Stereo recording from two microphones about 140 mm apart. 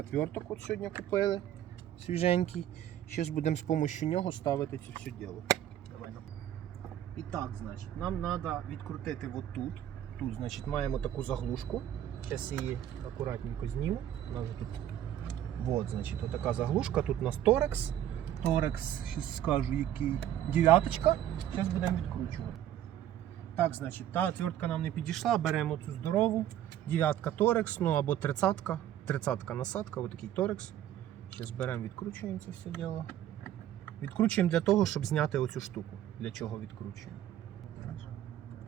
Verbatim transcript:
Отверток от сьогодні купили, свіженький. Зараз будемо з допомогою нього ставити це все діло. Давай. І так, значить, нам треба відкрутити от тут. Тут, значить, маємо таку заглушку. Зараз її акуратненько зніму. Вона вже тут. Вот, значить, отака заглушка. Тут у нас торекс. Торекс, зараз скажу, який. Дев'яточка. Зараз будемо відкручувати. Так, значить, та отвертка нам не підійшла. Беремо цю здорову. Дев'ятка торекс, ну або тридцятка. Тридцятка насадка, ось такий торекс. Зараз беремо, відкручуємо це все діло. Відкручуємо для того, щоб зняти оцю штуку. Для чого відкручуємо?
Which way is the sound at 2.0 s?
45° left (ahead or behind).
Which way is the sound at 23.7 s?
15° left (ahead or behind).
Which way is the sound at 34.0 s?
10° left (ahead or behind).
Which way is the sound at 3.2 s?
55° left (ahead or behind).